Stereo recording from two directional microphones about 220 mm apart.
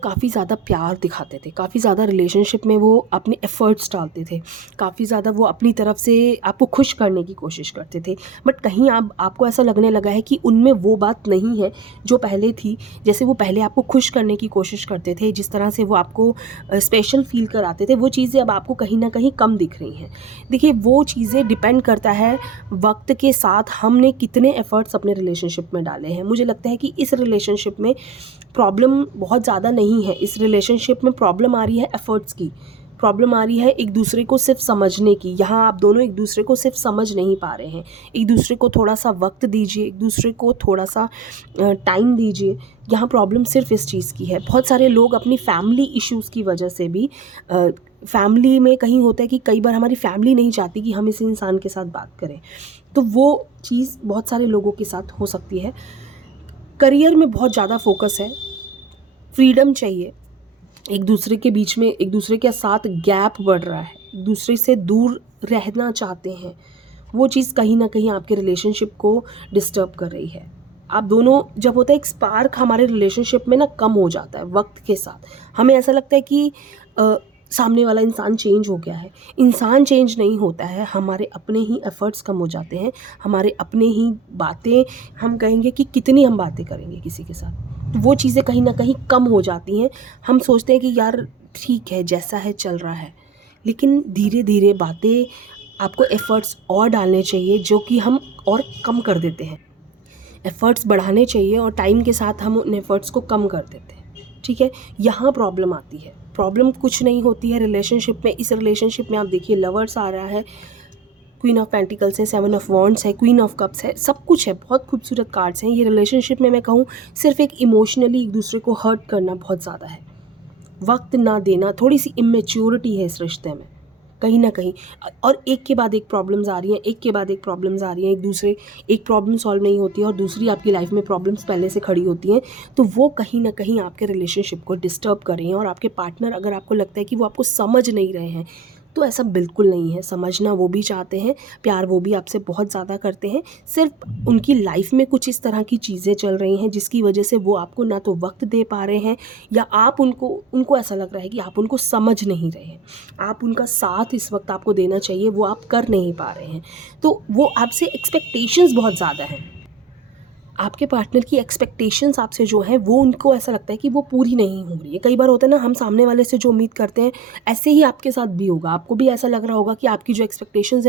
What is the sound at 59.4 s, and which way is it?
Speech, 30° right (ahead or behind).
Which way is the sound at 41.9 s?
25° right (ahead or behind).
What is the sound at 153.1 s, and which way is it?
A woman's voice, 40° right (ahead or behind).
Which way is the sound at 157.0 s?
40° right (ahead or behind).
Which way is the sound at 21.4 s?
40° right (ahead or behind).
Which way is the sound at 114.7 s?
20° right (ahead or behind).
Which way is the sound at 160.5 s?
30° right (ahead or behind).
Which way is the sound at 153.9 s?
25° right (ahead or behind).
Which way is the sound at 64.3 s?
30° right (ahead or behind).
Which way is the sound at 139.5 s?
25° right (ahead or behind).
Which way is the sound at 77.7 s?
25° right (ahead or behind).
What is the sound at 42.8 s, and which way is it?
Speech, 30° right (ahead or behind).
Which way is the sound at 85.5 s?
40° right (ahead or behind).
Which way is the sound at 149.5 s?
35° right (ahead or behind).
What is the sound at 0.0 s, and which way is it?
A woman's voice, 35° right (ahead or behind).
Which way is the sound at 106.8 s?
40° right (ahead or behind).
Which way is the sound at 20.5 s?
35° right (ahead or behind).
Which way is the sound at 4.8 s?
40° right (ahead or behind).